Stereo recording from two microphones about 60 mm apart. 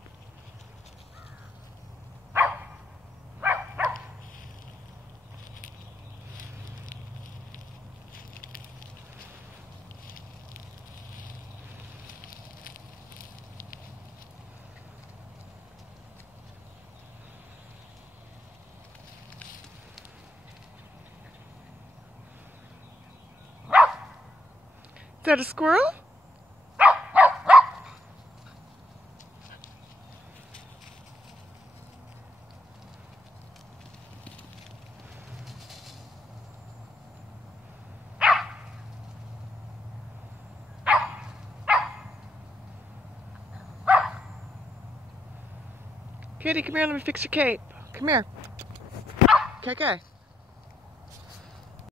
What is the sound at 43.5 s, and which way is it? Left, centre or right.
Dog, right.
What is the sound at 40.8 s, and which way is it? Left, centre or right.
Dog, centre.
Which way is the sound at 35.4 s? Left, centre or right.
Centre.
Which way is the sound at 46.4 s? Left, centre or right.
Right.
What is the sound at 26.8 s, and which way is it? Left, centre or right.
Dog, right.